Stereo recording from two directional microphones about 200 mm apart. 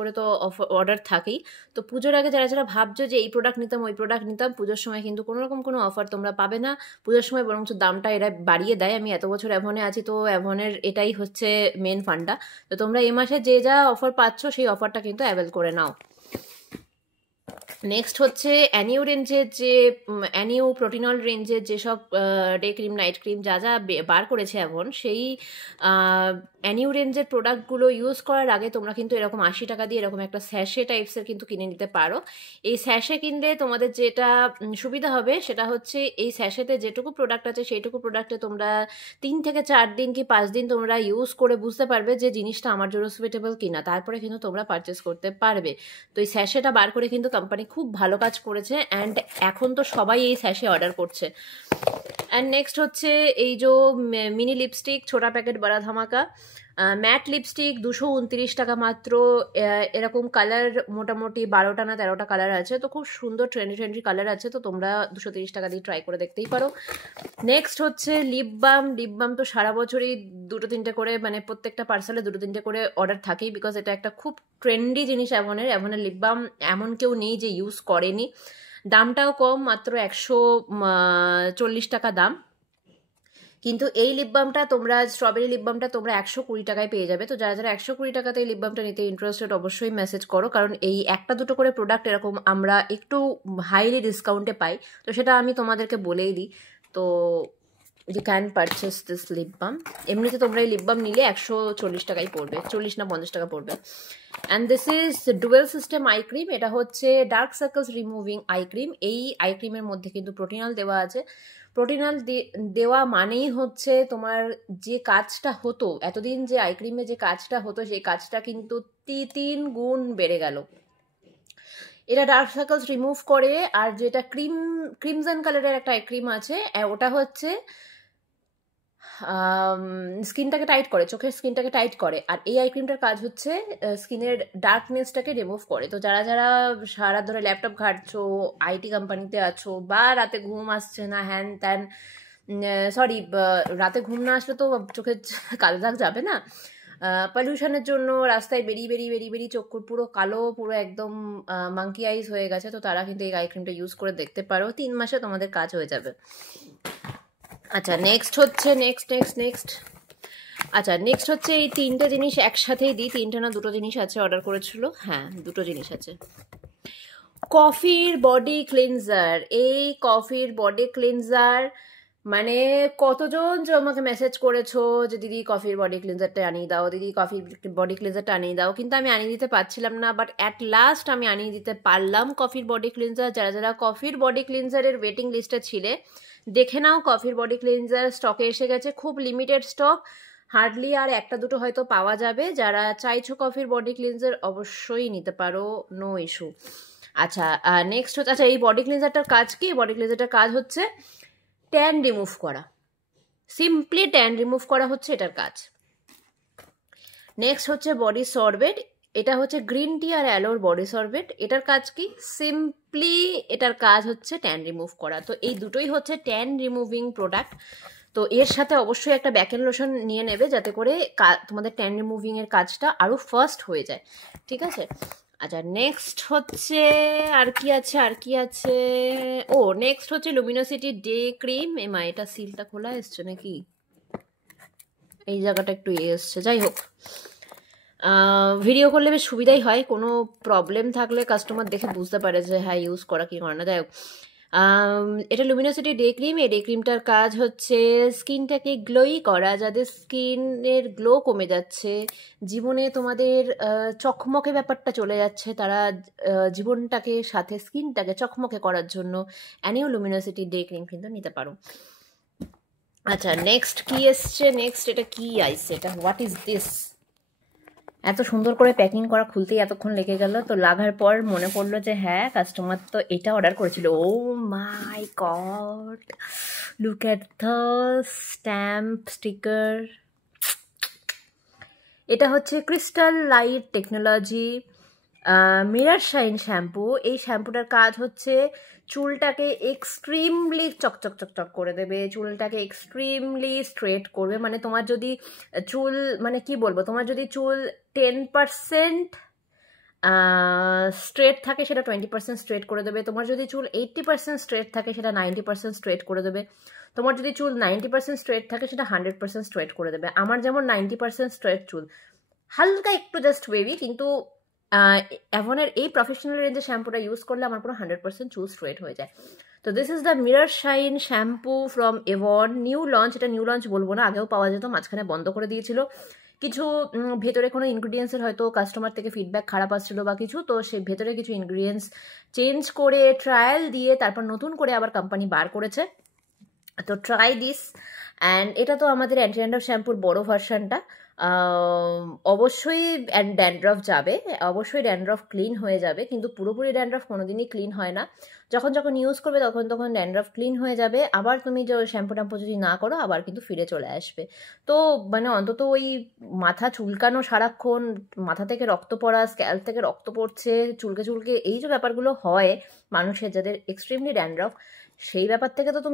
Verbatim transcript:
করে তো অর্ডার থাকেই। তো পুজোর আগে যারা যারা ভাবছো যে এই প্রোডাক্ট নিতাম ওই প্রোডাক্ট নিতাম, পুজোর সময় কিন্তু কোনো রকম কোনো অফার তোমরা পাবে না। পুজোর সময় বরঞ্চ দামটা এরা বাড়িয়ে দেয়। আমি এত বছর অ্যাভনে আছি, তো অ্যাভনের এটাই হচ্ছে মেন ফান্ডা। তো তোমরা এই মাসে যে যা অফার পাচ্ছ সেই অফারটা কিন্তু অ্যাভেল করে নাও। নেক্সট হচ্ছে অ্যানিউ রেঞ্জের যে অ্যানিউ প্রোটিনল রেঞ্জের যেসব ডে ক্রিম নাইট ক্রিম যা যা বার করেছে অ্যাভন, সেই অ্যানিউ রেঞ্জের প্রোডাক্টগুলো ইউজ করার আগে তোমরা কিন্তু এরকম আশি টাকা দিয়ে এরকম একটা স্যাশে টাইপসের কিন্তু কিনে নিতে পারো। এই স্যাশে কিনলে তোমাদের যেটা সুবিধা হবে সেটা হচ্ছে এই স্যাশেতে যেটুকু প্রোডাক্ট আছে সেইটুকু প্রোডাক্টে তোমরা তিন থেকে চার দিন কি পাঁচ দিন তোমরা ইউজ করে বুঝতে পারবে যে জিনিসটা আমার জন্য সুইটেবল কিনা, তারপরে কিন্তু তোমরা পারচেস করতে পারবে। তো এই স্যাশেটা বার করে কিন্তু কোম্পানি খুব ভালো কাজ করেছে, অ্যান্ড এখন তো সবাই এই স্যাশে অর্ডার করছে। অ্যান্ড নেক্সট হচ্ছে এই যে মিনি লিপস্টিক ছোটা প্যাকেট বড়া ধামাকা ম্যাট লিপস্টিক দুশো উনত্রিশ টাকা মাত্র। এরকম কালার মোটামুটি বারোটা না তেরোটা কালার আছে, তো খুব সুন্দর ট্রেন্ডি ট্রেন্ডি কালার আছে, তো তোমরা দুশো তিরিশ টাকা দিয়ে ট্রাই করে দেখতেই পারো। নেক্সট হচ্ছে লিপ বাম। লিপ বাম তো সারা বছরই দুটো তিনটে করে, মানে প্রত্যেকটা পার্সেলে দুটো তিনটে করে অর্ডার থাকেই, বিকজ এটা একটা খুব ট্রেন্ডি জিনিস অ্যাভনের। অ্যাভনের লিপ বাম এমন কেউ নেই যে ইউজ করেনি। দামটাও কম, মাত্র একশো চল্লিশ টাকা দাম। কিন্তু এই লিপ বামটা তোমরা স্ট্রবেরি লিপ বামটা তোমরা একশো কুড়ি টাকায় পেয়ে যাবে। তো যারা যারা একশো কুড়ি টাকাতে এই লিপ বামটা নিতে ইন্টারেস্টেড অবশ্যই মেসেজ করো, কারণ এই একটা দুটো করে প্রোডাক্ট এরকম আমরা একটু হাইলি ডিসকাউন্টে পাই, তো সেটা আমি তোমাদেরকে বলেই দিই। তো you can purchase this lip balm. এমনিতে তোমরা এই লিপ বাম নিলে একশো চল্লিশ টাকাই পড়বে, চল্লিশ না পঞ্চাশ টাকা পড়বে। And this is dual system eye cream. এটা হচ্ছে dark circles removing eye cream. এই আই ক্রিমের মধ্যে কিন্তু প্রোটিনল দেওয়া আছে। প্রোটিনল দেওয়া মানেই হচ্ছে তোমার যে কাজটা হতো এতদিন, যে আই ক্রিমে যে কাজটা হতো সেই কাজটা কিন্তু তিন গুণ বেড়ে গেল। এটা ডার্ক সার্কেলস রিমুভ করে। আর যেটা ক্রিম ক্রিমজন কালারের একটা আই ক্রিম আছে, ওটা হচ্ছে স্কিনটাকে টাইট করে, চোখের স্কিনটাকে টাইট করে। আর এই আই ক্রিমটার কাজ হচ্ছে স্কিনের ডার্কনেসটাকে রিমুভ করে। তো যারা যারা সারা ধরে ল্যাপটপ ঘাটছো, আইটি কোম্পানিতে আছো, বা রাতে ঘুম আসছে না হ্যান ত্যান, সরি রাতে ঘুম না আসলে তো চোখের কালো দাগ যাবে না, পলিউশনের জন্য রাস্তায় বেরিয়ে বেরিয়ে বেরিয়ে বেরিয়ে চোখ পুরো কালো, পুরো একদম মাঙ্কি আইস হয়ে গেছে, তো তারা কিন্তু এই আই ক্রিমটা ইউজ করে দেখতে পারো। তিন মাসে তোমাদের কাজ হয়ে যাবে। আচ্ছা নেক্সট হচ্ছে নেক্সট নেক্সট নেক্সট আচ্ছা নেক্সট হচ্ছে এই তিনটে জিনিস একসাথেই দিই। তিনটে না দুটো জিনিস আছে অর্ডার করেছিল, হ্যাঁ দুটো জিনিস আছে। কফির বডি ক্লিনজার। এই কফির বডি ক্লিনজার মানে কতজন যে আমাকে মেসেজ করেছো যে দিদি কফির বডি ক্লিনজারটা আনিয়ে দাও, দিদি কফির বডি ক্লিনজারটা আনিয়ে দাও, কিন্তু আমি আনিয়ে দিতে পারছিলাম না। বাট অ্যাট লাস্ট আমি আনিয়ে দিতে পারলাম কফির বডি ক্লিনজার। যারা যারা কফির বডি ক্লিনজারের ওয়েটিং লিস্টে ছিলে দেখে নাও, কফির বডি ক্লিনজার স্টকে এসে গেছে। খুব লিমিটেড স্টক, হার্ডলি আর একটা দুটো হয়তো পাওয়া যাবে। যারা চাইছো কফির বডি ক্লিনজার অবশ্যই নিতে পারো, নো ইস্যু। আচ্ছা নেক্সট হচ্ছে, আচ্ছা এই বডি ক্লিনজারটার কাজ কি? বডি ক্লিনজারটার কাজ হচ্ছে ট্যান রিমুভ করা, সিম্পলি ট্যান রিমুভ করা হচ্ছে এটার কাজ। নেক্সট হচ্ছে বডি সরবেট, এটা হচ্ছে গ্রিন টি আর অ্যালোর বডি সরবেট। এটার কাজ কি? সিম্পলি এটার কাজ হচ্ছে ট্যান রিমুভ করা। তো এই দুটোই হচ্ছে ট্যান রিমুভিং প্রোডাক্ট। তো এর সাথে অবশ্যই একটা ব্যাক এন্ড লোশন নিয়ে নেবে যাতে করে তোমাদের ট্যান রিমুভিং এর কাজটা আরো ফাস্ট হয়ে যায়, ঠিক আছে? আচ্ছা, নেক্সট হচ্ছে আর কি আছে আর কি আছে ও নেক্সট হচ্ছে লুমিনোসিটি ডে ক্রিম। এমা এটা সিলটা খোলা এসছে নাকি? এই জায়গাটা একটু এসছে, যাই হোক ভিডিও করলে বেশ সুবিধাই হয়, কোনো প্রবলেম থাকলে কাস্টমার দেখে বুঝতে পারে যে হ্যাঁ ইউজ করা কি করে না। যাই হোক এটা লুমিনোসিটি ডে ক্রিম। এই ডে ক্রিমটার কাজ হচ্ছে স্কিনটাকে গ্লোই করা, যাদের স্কিনের গ্লো কমে যাচ্ছে, জীবনে তোমাদের চকমকে ব্যাপারটা চলে যাচ্ছে, তারা জীবনটাকে সাথে স্কিনটাকে চকমকে করার জন্য অ্যানিও লুমিনোসিটি ডে ক্রিম কিন্তু নিতে পারো। আচ্ছা, নেক্সট কি এসছে? নেক্সট এটা কি আইসছে? এটা হোয়াট ইজ দিস? এত সুন্দর করে প্যাকিং করা, খুলতেই এতক্ষণ লেগে গেল। তো লাগার পর মনে পড়লো যে হ্যাঁ কাস্টমার তো এটা অর্ডার করেছিল। ও মাই god, look at the stamp sticker. এটা হচ্ছে crystal light technology mirror shine shampoo. এই শ্যাম্পুটার কাজ হচ্ছে চুলটাকে এক্সট্রিমলি চকচক চকচক করে দেবে, চুলটাকে এক্সট্রিমলি স্ট্রেট করবে। মানে তোমার যদি চুল মানে কি বলবো, তোমার যদি চুল টেন পারসেন্ট স্ট্রেট থাকে সেটা টোয়েন্টি পার্সেন্ট স্ট্রেট করে দেবে। তোমার যদি চুল এইট্টি পার্সেন্ট স্ট্রেট থাকে সেটা নাইনটি পার্সেন্ট স্ট্রেট করে দেবে। তোমার যদি চুল নাইনটি পার্সেন্ট স্ট্রেট থাকে সেটা হান্ড্রেড পার্সেন্ট স্ট্রেট করে দেবে। আমার যেমন নাইনটি পার্সেন্ট স্ট্রেট চুল, হালকা একটু জাস্ট ওয়েভি, কিন্তু অ্যাভনের এই প্রফেশনাল রেঞ্জের শ্যাম্পুটা ইউজ করলে আমার পুরো হান্ড্রেড পার্সেন্ট চুল স্ট্রেট হয়ে যায়। তো this is the mirror shine shampoo from Evan, new launch. এটা নিউ লঞ্চ বলবো না, আগেও পাওয়া যেত, মাঝখানে বন্ধ করে দিয়েছিল। কিছু ভেতরে কোনো ইনগ্রিডিয়েন্টসের হয়তো কাস্টমার থেকে ফিডব্যাক খারাপ আসছিল বা কিছু, তো সে ভেতরে কিছু ইনগ্রিডিয়েন্টস চেঞ্জ করে ট্রায়াল দিয়ে তারপর নতুন করে আবার কোম্পানি বার করেছে। তো ট্রাই দিস। অ্যান্ড এটা তো আমাদের অ্যান্টি ড্যান্ড্রফ শ্যাম্পুর বড় ভার্সানটা। অবশ্যই ড্যান্ড্রফ যাবে, অবশ্যই ড্যান্ড্রফ ক্লিন হয়ে যাবে, কিন্তু পুরোপুরি ড্যান্ড্রফ কোনোদিনই ক্লিন হয় না। যখন যখন ইউজ করবে তখন তখন ড্যান্ড্রফ ক্লিন হয়ে যাবে, আবার তুমি যে শ্যাম্পু ট্যাম্পু যদি না করো আবার কিন্তু ফিরে চলে আসবে। তো মানে অন্তত ওই মাথা চুলকানো, সারাক্ষণ মাথা থেকে রক্ত পড়া, স্ক্যাল্প থেকে রক্ত পড়ছে, চুলকে চুলকে, এই যে ব্যাপারগুলো হয় মানুষের যাদের এক্সট্রিমলি ড্যান্ড্রফ, সেই ব্যাপার থেকে তো তুমি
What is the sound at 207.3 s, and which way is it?
A woman's voice, 20° right (ahead or behind).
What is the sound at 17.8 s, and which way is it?
Speech, 25° right (ahead or behind).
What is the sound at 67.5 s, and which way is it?
Speech, 20° right (ahead or behind).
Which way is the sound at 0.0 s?
25° right (ahead or behind).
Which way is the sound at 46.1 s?
25° right (ahead or behind).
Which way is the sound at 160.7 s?
25° right (ahead or behind).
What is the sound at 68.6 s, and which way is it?
A woman's voice, 20° right (ahead or behind).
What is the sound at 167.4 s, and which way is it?
A woman's voice, 25° right (ahead or behind).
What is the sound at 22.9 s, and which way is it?
A woman's voice, 25° right (ahead or behind).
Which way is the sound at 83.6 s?
15° right (ahead or behind).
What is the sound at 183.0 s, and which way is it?
A woman's voice, 20° right (ahead or behind).